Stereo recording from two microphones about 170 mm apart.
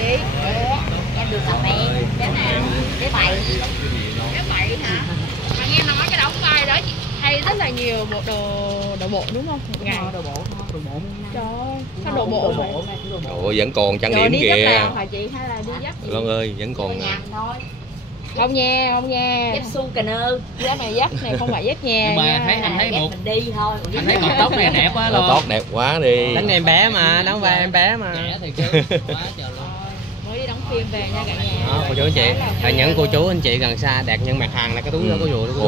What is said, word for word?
Ủa, em được comment cái nào? Cái bậy. Cái bậy hả? Mà nghe nói cái đóng vai đó hay rất là nhiều bộ đồ đồ bộ đúng không? Một ngày đồ bộ thôi, đồ bộ. Trời ơi, sao đồ bộ vậy? Ủa vẫn còn trang điểm kìa. Đi dấp hả chị hay là đi dấp gì? Loan ơi, vẫn còn nè. Không nha, không nha. Dép su cà nơ. Dép này dép này không phải dép nhà. Nhưng mà thấy anh thấy một mình đi thôi. Anh thấy còn tóc này đẹp quá luôn. Tóc đẹp quá đi. Đánh em bé mà, đóng vai em bé mà. Trẻ thì chứ. Quá trời luôn. Mới đi đóng phim về nha cả nhà. Đó, cô chú anh chị. Những cô chú anh chị gần xa đạt nhân mặt hàng là cái túi đó có rùa đó.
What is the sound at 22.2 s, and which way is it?
Speech, 50° left (ahead or behind).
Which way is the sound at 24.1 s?
45° left (ahead or behind).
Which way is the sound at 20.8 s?
50° left (ahead or behind).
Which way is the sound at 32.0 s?
10° right (ahead or behind).